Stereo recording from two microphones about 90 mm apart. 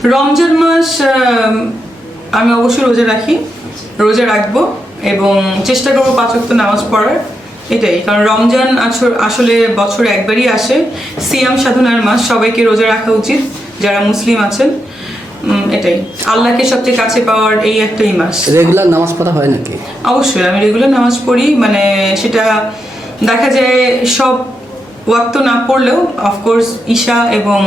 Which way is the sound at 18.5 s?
30° right (ahead or behind).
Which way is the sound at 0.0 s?
5° right (ahead or behind).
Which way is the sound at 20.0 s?
5° right (ahead or behind).